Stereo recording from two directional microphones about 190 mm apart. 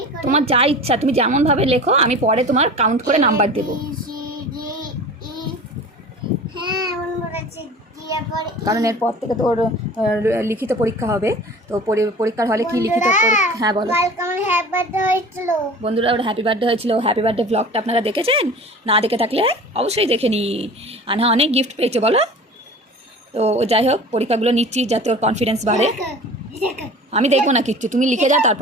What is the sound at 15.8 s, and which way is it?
Speech, 30° right (ahead or behind).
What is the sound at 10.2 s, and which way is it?
Speech, 15° right (ahead or behind).